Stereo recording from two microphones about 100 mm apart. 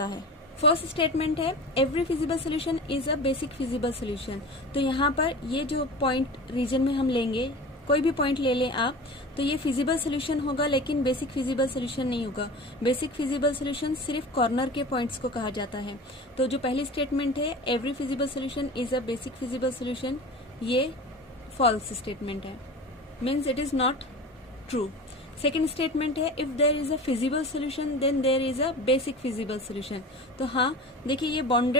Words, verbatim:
है। First statement है every feasible solution is a basic feasible solution. तो यहाँ पर ये जो पॉइंट रीजन में हम लेंगे, कोई भी पॉइंट ले लें आप, तो ये फिजिबल सोल्यूशन होगा लेकिन बेसिक फिजिबल सोल्यूशन नहीं होगा। बेसिक फिजिबल सोल्यूशन सिर्फ कॉर्नर के पॉइंट्स को कहा जाता है। तो जो पहली स्टेटमेंट है every feasible solution is a basic feasible solution, ये फॉल्स स्टेटमेंट है, means it is not true. Second statement है if there is a feasible solution then there is a basic feasible solution. तो हाँ देखिए, ये bonded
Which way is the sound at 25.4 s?
70° left (ahead or behind).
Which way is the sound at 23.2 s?
80° left.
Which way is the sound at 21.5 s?
75° left (ahead or behind).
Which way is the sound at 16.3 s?
75° left (ahead or behind).